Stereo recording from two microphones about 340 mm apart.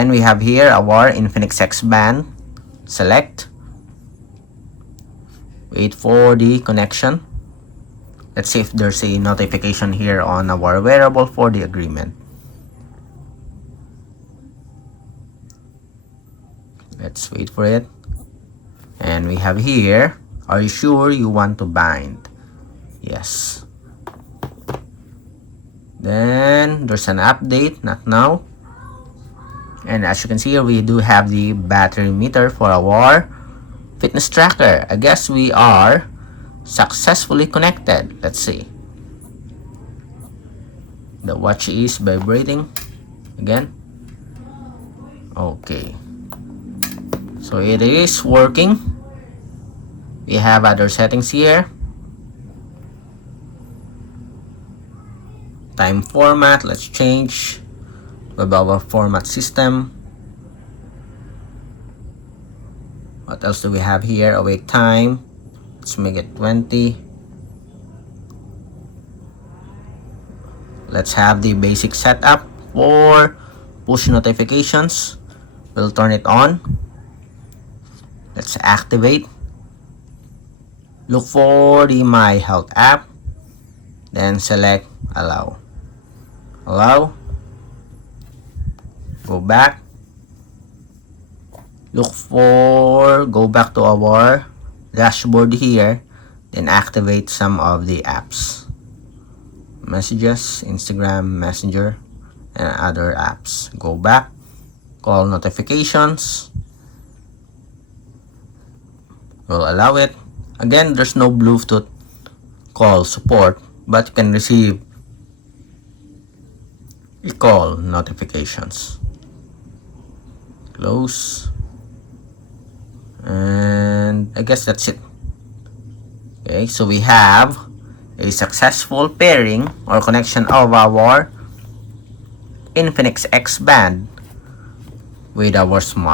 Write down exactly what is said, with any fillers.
And we have here our Infinix X band. Select. Wait for the connection. Let's see if there's a notification here on our wearable for the agreement. Let's wait for it. And we have here, are you sure you want to bind? Yes. Then there's an update, not now. And as you can see here, we do have the battery meter for our fitness tracker. I guess we are successfully connected. Let's see. The watch is vibrating again. Okay. So it is working. We have other settings here. Time format, let's change with our format system. What else do we have here? Awake time. Let's make it twenty. Let's have the basic setup for push notifications. We'll turn it on. Let's activate. Look for the My Health app. Then select allow. Allow. Go back. Look for, go back to our dashboard here. Then activate some of the apps. Messages, Instagram, Messenger, and other apps. Go back. Call notifications. We'll allow it. Again, there's no Bluetooth call support, but you can receive a call notifications. Close. And I guess that's it. Okay, so we have a successful pairing or connection of our Infinix X band with our smart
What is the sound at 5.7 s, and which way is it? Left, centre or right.
Speech, centre.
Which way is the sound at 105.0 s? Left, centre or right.
Centre.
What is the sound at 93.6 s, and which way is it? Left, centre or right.
Speech, centre.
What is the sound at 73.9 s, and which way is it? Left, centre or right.
Speech, centre.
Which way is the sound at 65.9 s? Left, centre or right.
Centre.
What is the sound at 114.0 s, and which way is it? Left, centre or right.
Speech, centre.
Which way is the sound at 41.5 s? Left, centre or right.
Centre.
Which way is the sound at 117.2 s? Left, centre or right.
Centre.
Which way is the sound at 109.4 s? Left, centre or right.
Centre.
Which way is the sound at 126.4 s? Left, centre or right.
Centre.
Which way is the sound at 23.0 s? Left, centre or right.
Centre.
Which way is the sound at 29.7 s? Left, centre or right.
Centre.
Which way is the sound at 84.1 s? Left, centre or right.
Centre.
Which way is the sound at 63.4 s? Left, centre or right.
Centre.